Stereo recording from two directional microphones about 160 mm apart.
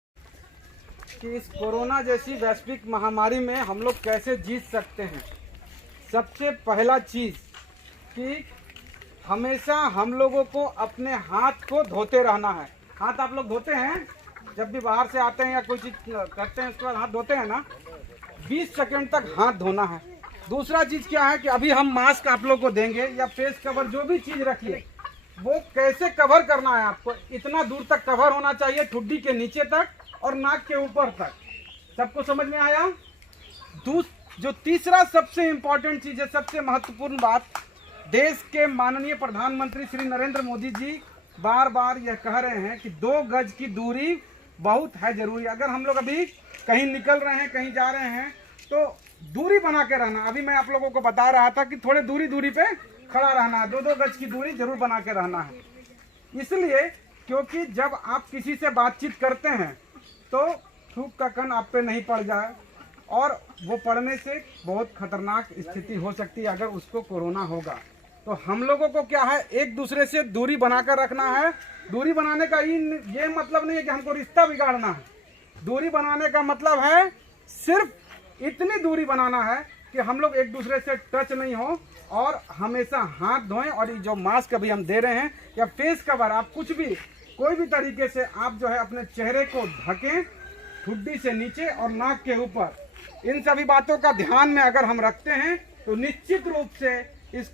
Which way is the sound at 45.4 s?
25° right (ahead or behind).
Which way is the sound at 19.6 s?
35° right (ahead or behind).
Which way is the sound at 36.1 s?
10° right (ahead or behind).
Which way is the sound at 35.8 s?
25° right (ahead or behind).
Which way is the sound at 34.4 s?
5° left (ahead or behind).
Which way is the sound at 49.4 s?
90° right.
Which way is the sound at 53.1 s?
65° right (ahead or behind).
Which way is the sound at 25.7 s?
30° right (ahead or behind).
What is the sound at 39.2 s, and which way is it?
Speech, 10° right (ahead or behind).